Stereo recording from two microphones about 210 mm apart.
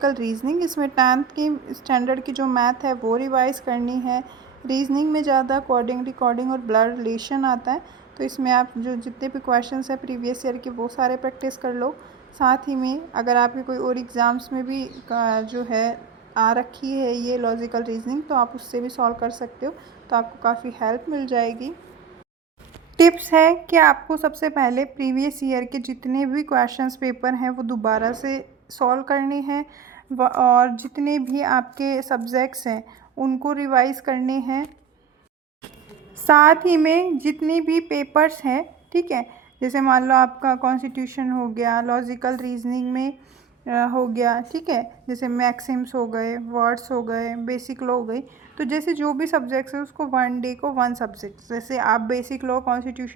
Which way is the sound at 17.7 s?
20° right (ahead or behind).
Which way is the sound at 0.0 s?
20° right (ahead or behind).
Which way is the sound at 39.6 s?
15° right (ahead or behind).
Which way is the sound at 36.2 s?
15° right (ahead or behind).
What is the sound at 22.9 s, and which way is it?
A woman's voice, 10° right (ahead or behind).